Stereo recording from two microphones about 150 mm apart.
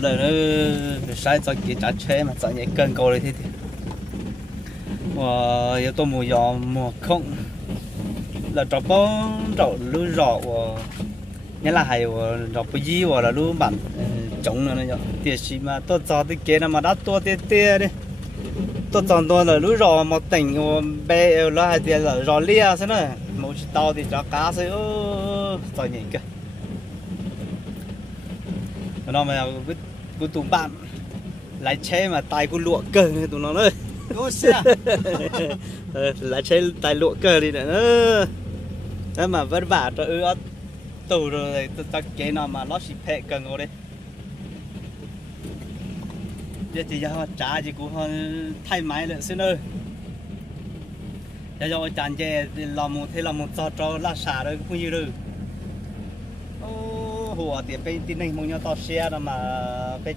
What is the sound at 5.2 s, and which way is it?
Speech, 5° left (ahead or behind).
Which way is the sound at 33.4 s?
15° right (ahead or behind).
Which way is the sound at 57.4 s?
5° right (ahead or behind).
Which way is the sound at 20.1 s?
10° right (ahead or behind).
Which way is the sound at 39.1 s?
10° right (ahead or behind).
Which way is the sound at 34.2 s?
5° right (ahead or behind).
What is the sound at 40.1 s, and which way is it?
Speech, 5° right (ahead or behind).